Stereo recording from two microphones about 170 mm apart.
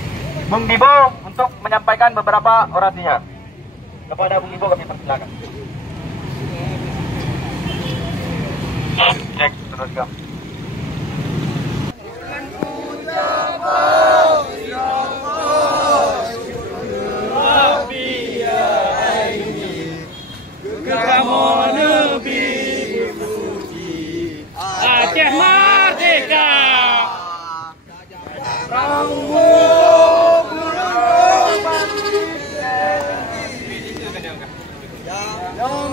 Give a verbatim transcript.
Bung Dibo untuk menyampaikan beberapa orasinya. Kepada Bung Dibo kami persilakan. Cek, teruskan. Aceh merdeka. Kamu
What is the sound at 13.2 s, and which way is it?
Battle cry, 25° right (ahead or behind).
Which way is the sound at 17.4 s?
50° right (ahead or behind).